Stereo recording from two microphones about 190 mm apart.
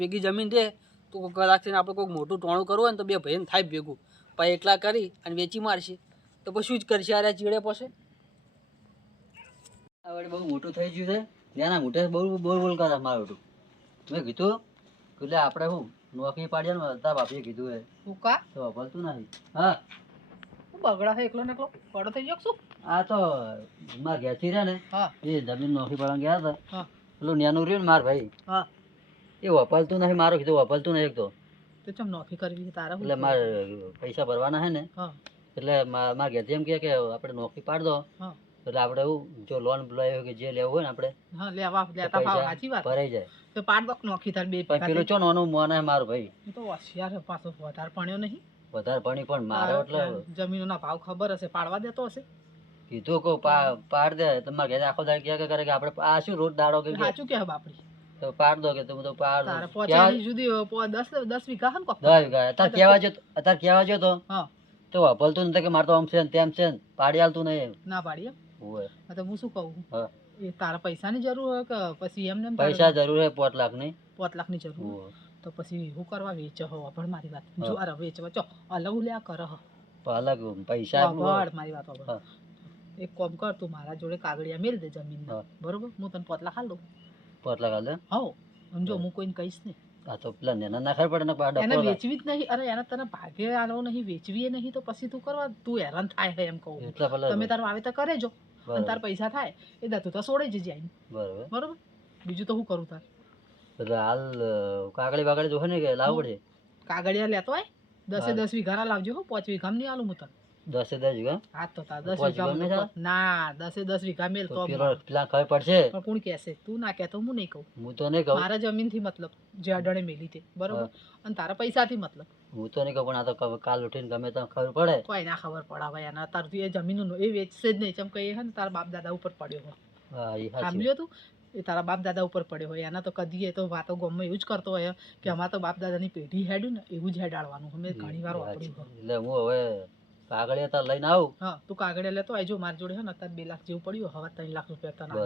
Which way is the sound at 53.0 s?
45° right (ahead or behind).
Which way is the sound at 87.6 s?
15° right (ahead or behind).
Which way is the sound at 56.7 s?
10° right (ahead or behind).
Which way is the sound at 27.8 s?
20° right (ahead or behind).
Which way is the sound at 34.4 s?
25° right (ahead or behind).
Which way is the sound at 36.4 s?
15° right (ahead or behind).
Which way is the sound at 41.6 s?
5° right (ahead or behind).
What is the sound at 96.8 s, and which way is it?
Speech, 45° right (ahead or behind).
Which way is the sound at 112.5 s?
45° right (ahead or behind).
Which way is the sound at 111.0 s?
10° right (ahead or behind).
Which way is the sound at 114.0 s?
25° left (ahead or behind).